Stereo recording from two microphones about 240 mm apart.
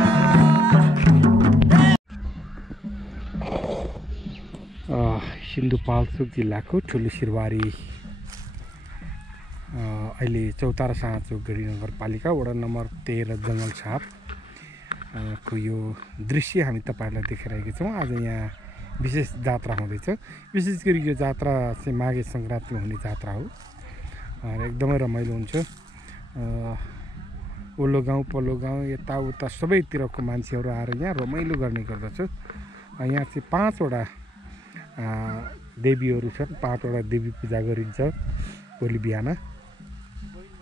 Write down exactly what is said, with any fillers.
सिन्धुपाल्चोक जिल्लाको ठुलोसिरबारी अहिले चौतारा साँचोकगढी नगरपालिका वडा नम्बर तेह्र जङ्गल छाप को यो दृश्य हामी तपाईहरुलाई देखाइरहेका छौं। आज यहाँ विशेष जात्रा हुँदैछ। विशेष गरी यो जात्रा चाहिँ माघे संक्रान्तिमा हुने जात्रा हो र एकदमै रमाइलो हुन्छ। ओल्लो गाउँ पल्लो गाउँ यताउता सबैतिरको मान्छेहरू आएर यहाँ रमाइलो गर्ने गर्दछ। यहाँ चाहिँ पाँचवटा देवीहरू छन्, पाँचवटा देवी पूजा गरिन्छ भोलि बिहान।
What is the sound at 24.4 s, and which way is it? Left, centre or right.
Speech, centre.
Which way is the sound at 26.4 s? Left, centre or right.
Centre.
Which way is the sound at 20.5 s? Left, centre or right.
Centre.